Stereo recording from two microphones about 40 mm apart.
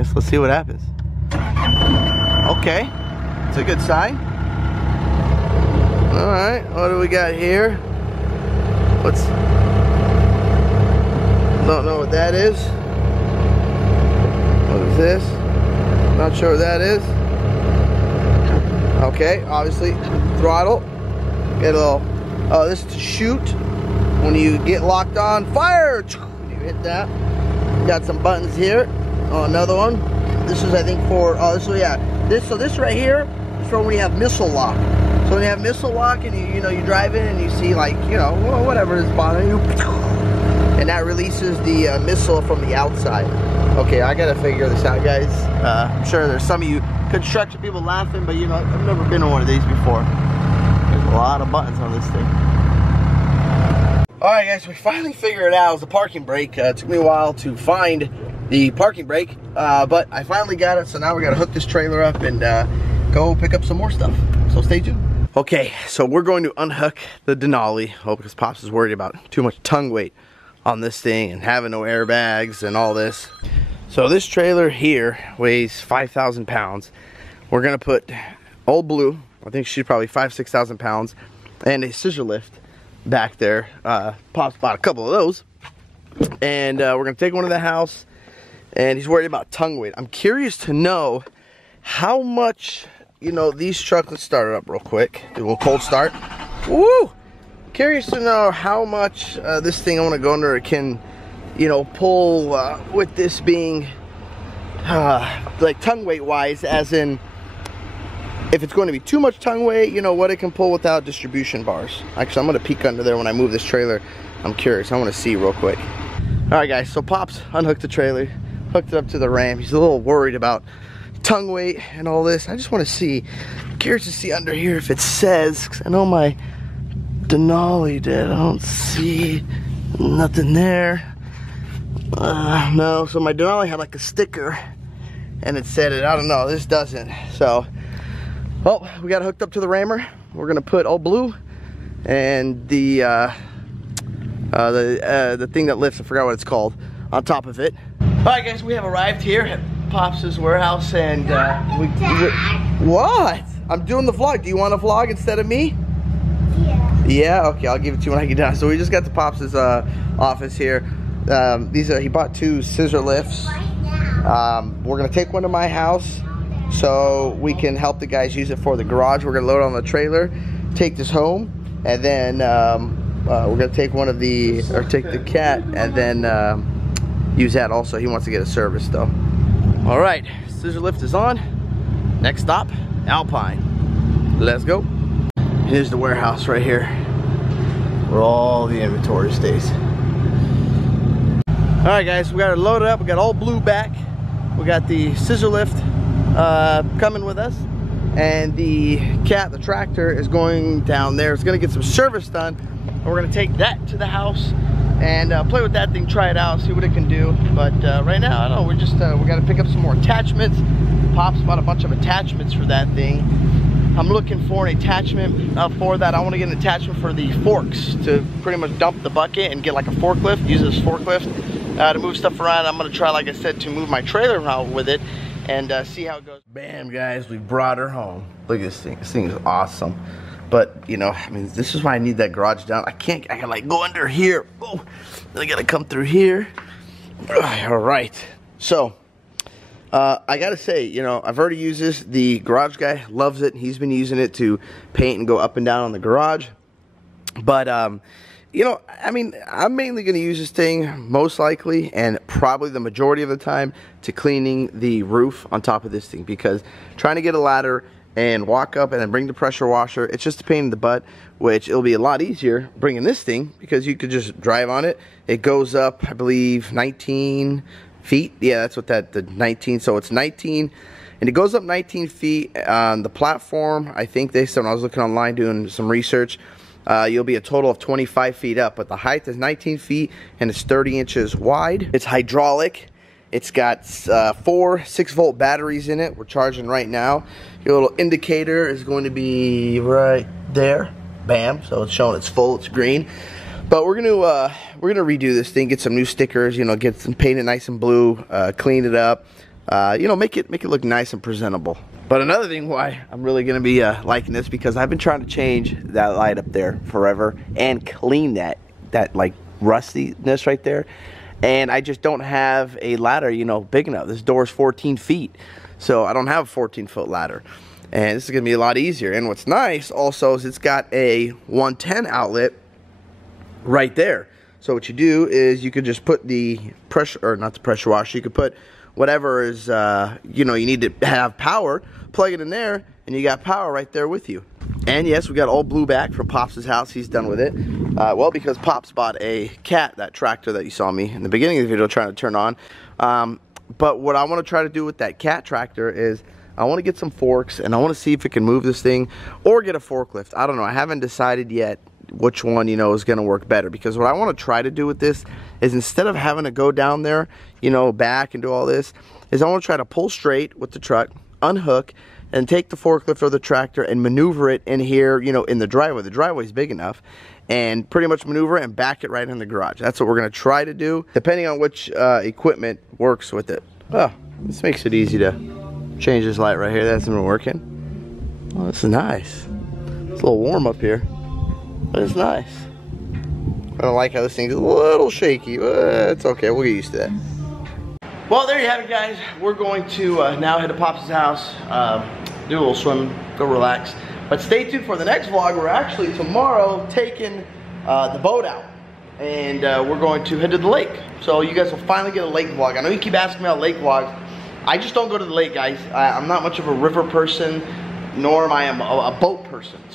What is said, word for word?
Let's see what happens. Okay, it's a good sign. All right, what do we got here? What's, don't know what that is. What is this? Not sure what that is. Okay, obviously throttle. Get a little, oh, this is to shoot. When you get locked on, fire! You hit that. Got some buttons here. Oh, another one. This is, I think, for, oh, this, so yeah. This, so this right here is for when you have missile lock. So when you have missile lock and you, you know, you drive in and you see, like, you know, well, whatever is bothering you, and that releases the uh, missile from the outside. Okay, I gotta figure this out, guys. Uh, I'm sure there's some of you construction people laughing, but you know, I've never been on one of these before. There's a lot of buttons on this thing. Alright guys, we finally figured it out. It was the parking brake. Uh, it took me a while to find the parking brake, uh, but I finally got it, so now we gotta hook this trailer up and uh, go pick up some more stuff. So stay tuned. Okay, so we're going to unhook the Denali. Oh, because Pops is worried about too much tongue weight on this thing and having no airbags and all this. So this trailer here weighs five thousand pounds. We're gonna put Old Blue, I think she's probably five, six thousand pounds, and a scissor lift back there. Uh, Pops bought a couple of those. And uh, we're gonna take one to the house, and he's worried about tongue weight. I'm curious to know how much, you know, these trucks, let's start it up real quick. Do a little cold start. Woo! Curious to know how much uh, this thing I want to go under can, you know, pull uh, with this being uh, like tongue weight wise, as in if it's going to be too much tongue weight, you know, what it can pull without distribution bars. Actually, I'm going to peek under there when I move this trailer. I'm curious. I want to see real quick. Alright guys, so Pops unhooked the trailer, hooked it up to the Ram. He's a little worried about tongue weight and all this. I just want to see, I'm curious to see under here if it says, because I know my Denali did. I don't see nothing there. Uh, no, so my Denali had like a sticker and it said it. I don't know, this doesn't. So, well, we got it hooked up to the Rammer. We're gonna put Old Blue and the uh, uh, the uh, the thing that lifts, I forgot what it's called, on top of it. All right, guys, we have arrived here at Pops' warehouse, and uh, we, we. What? I'm doing the vlog. Do you want a vlog instead of me? Yeah. Yeah. Okay, I'll give it to you when I get down. So we just got to Pops' uh, office here. Um, these are, he bought two scissor lifts. Um, we're gonna take one to my house so we can help the guys use it for the garage. We're gonna load on the trailer, take this home, and then um, uh, we're gonna take one of the, or take the cat, and then um, use that also. He wants to get a service though. All right, scissor lift is on. Next stop, Alpine. Let's go. Here's the warehouse right here, where all the inventory stays. All right, guys, we got it loaded up. We got Old Blue back. We got the scissor lift uh, coming with us, and the cat, the tractor, is going down there. It's gonna get some service done, and we're gonna take that to the house and uh, play with that thing, try it out, see what it can do. But uh, right now, I don't know. We're just uh, we got to pick up some more attachments. Pops bought a bunch of attachments for that thing. I'm looking for an attachment uh, for that. I want to get an attachment for the forks to pretty much dump the bucket and get like a forklift. Use this forklift uh, to move stuff around. I'm going to try, like I said, to move my trailer around with it and uh, see how it goes. Bam, guys, we brought her home. Look at this thing. This thing is awesome. But, you know, I mean, this is why I need that garage down. I can't, I can like go under here. Oh, I gotta come through here. All right. So, uh, I gotta say, you know, I've already used this. The garage guy loves it. He's been using it to paint and go up and down on the garage. But, um, you know, I mean, I'm mainly going to use this thing most likely and probably the majority of the time to cleaning the roof on top of this thing, because trying to get a ladder and walk up and then bring the pressure washer, it's just a pain in the butt, which it'll be a lot easier bringing this thing because you could just drive on it. It goes up, I believe, nineteen feet. Yeah, that's what that, the nineteen, so it's nineteen. And it goes up nineteen feet on the platform. I think they said when I was looking online doing some research, Uh, you'll be a total of twenty-five feet up, but the height is nineteen feet and it's thirty inches wide. It's hydraulic. It's got uh, four six volt batteries in it. We're charging right now. Your little indicator is going to be right there. Bam. So it's showing it's full. It's green. But we're gonna uh, we're gonna redo this thing. Get some new stickers. You know, get some paint it nice and blue. Uh, clean it up. Uh, you know, make it make it look nice and presentable. But another thing why I'm really going to be uh, liking this, because I've been trying to change that light up there forever and clean that, that like rustiness right there. And I just don't have a ladder, you know, big enough. This door is fourteen feet. So I don't have a fourteen foot ladder. And this is going to be a lot easier. And what's nice also is it's got a one ten outlet right there. So what you do is you could just put the pressure, or not the pressure washer, you could put whatever is, uh, you know, you need to have power, plug it in there, and you got power right there with you. And yes, we got old Blue back from Pops' house. He's done with it. Uh, well, because Pops bought a Cat, that tractor that you saw me in the beginning of the video trying to turn on. Um, but what I want to try to do with that Cat tractor is I want to get some forks, and I want to see if it can move this thing, or get a forklift. I don't know. I haven't decided yet which one, you know, is going to work better, because what I want to try to do with this is, instead of having to go down there, you know, back and do all this, is I want to try to pull straight with the truck, unhook, and take the forklift or the tractor and maneuver it in here, you know, in the driveway. The driveway is big enough, and pretty much maneuver it and back it right in the garage. That's what we're going to try to do, depending on which uh, equipment works with it. Oh, this makes it easy to change this light right here. That hasn't been working. Oh, this is nice. It's a little warm up here. But it's nice. I don't like how this thing's a little shaky, but it's okay. We'll get used to that. Well, there you have it, guys. We're going to uh, now head to Pops' house, uh, do a little swim, go relax. But stay tuned for the next vlog. We're actually tomorrow taking uh, the boat out, and uh, we're going to head to the lake. So you guys will finally get a lake vlog. I know you keep asking me about lake vlogs. I just don't go to the lake, guys. I, I'm not much of a river person, nor am I a, a boat person.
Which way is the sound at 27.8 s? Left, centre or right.
Left.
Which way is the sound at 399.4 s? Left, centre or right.
Centre.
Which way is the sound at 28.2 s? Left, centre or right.
Centre.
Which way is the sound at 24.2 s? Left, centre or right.
Centre.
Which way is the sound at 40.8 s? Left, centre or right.
Left.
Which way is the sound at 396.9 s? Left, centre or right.
Right.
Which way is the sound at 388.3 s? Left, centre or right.
Centre.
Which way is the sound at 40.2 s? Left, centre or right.
Centre.